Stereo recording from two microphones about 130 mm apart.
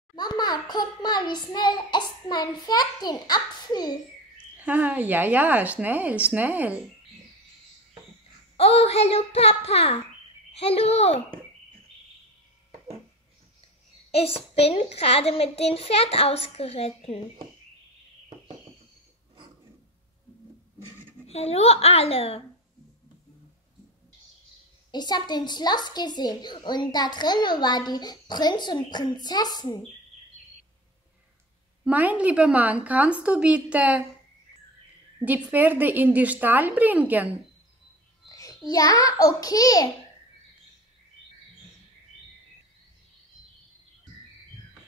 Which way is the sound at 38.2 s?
25° left (ahead or behind).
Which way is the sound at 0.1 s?
35° left (ahead or behind).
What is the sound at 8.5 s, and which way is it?
A child's voice, 50° left (ahead or behind).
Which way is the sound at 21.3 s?
55° left (ahead or behind).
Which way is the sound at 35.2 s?
10° right (ahead or behind).